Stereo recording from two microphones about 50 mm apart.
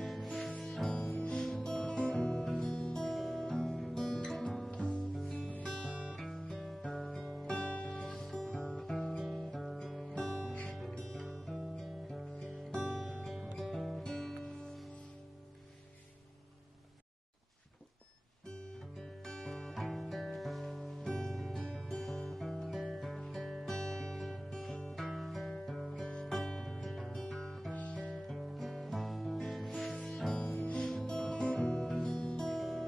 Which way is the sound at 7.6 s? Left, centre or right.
Left.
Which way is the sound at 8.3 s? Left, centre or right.
Centre.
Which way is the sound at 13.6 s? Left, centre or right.
Centre.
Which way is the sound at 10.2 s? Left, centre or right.
Centre.